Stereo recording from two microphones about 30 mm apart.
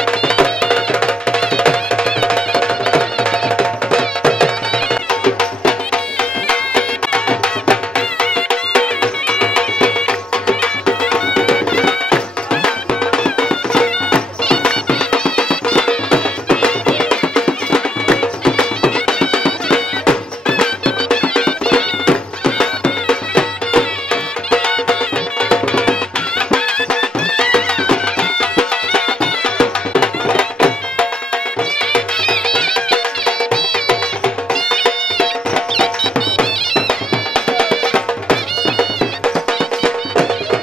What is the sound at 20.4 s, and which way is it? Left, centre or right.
Music, left.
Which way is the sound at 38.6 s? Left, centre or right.
Centre.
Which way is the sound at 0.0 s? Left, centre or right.
Left.